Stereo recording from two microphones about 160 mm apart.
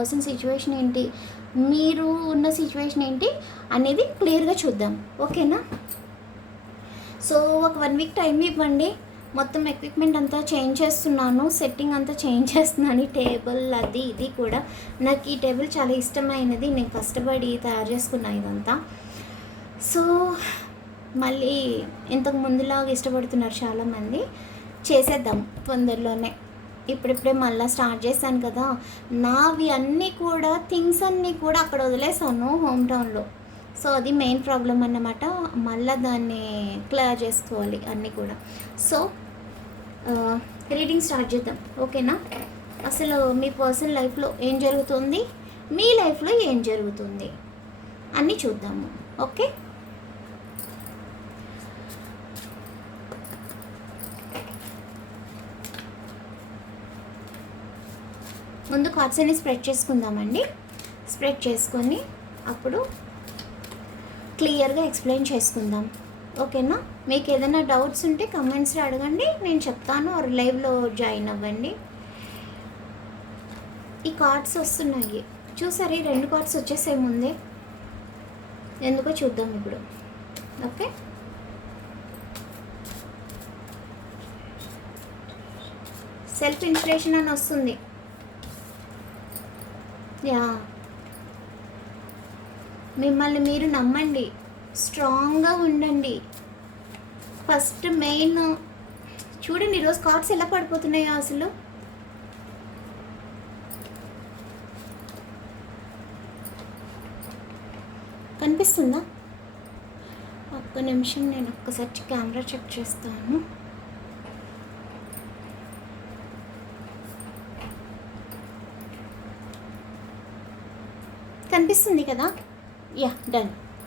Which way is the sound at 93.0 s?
50° left (ahead or behind).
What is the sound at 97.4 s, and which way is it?
A woman's voice, 50° left (ahead or behind).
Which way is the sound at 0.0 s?
25° left (ahead or behind).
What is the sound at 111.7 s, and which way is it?
A woman's voice, 50° left (ahead or behind).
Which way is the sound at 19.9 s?
50° left (ahead or behind).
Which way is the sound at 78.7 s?
50° left (ahead or behind).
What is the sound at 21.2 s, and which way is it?
A woman's voice, 40° left (ahead or behind).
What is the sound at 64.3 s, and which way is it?
A woman's voice, 50° left (ahead or behind).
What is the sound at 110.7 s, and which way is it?
A woman's voice, 35° left (ahead or behind).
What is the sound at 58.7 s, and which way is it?
A woman's voice, 50° left (ahead or behind).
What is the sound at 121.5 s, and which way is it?
A woman's voice, 45° left (ahead or behind).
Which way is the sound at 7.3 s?
45° left (ahead or behind).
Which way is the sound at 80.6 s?
50° left (ahead or behind).